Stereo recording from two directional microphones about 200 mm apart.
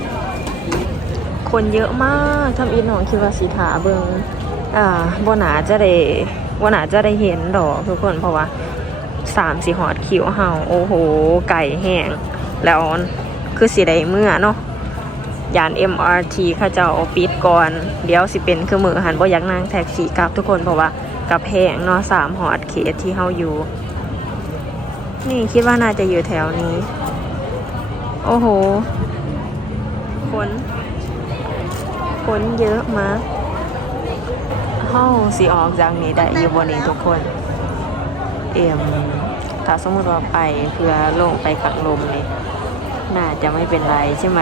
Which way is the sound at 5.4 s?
10° right (ahead or behind).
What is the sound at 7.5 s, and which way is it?
Speech, centre (ahead or behind).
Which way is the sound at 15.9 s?
Centre (ahead or behind).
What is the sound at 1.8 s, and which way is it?
Speech, centre (ahead or behind).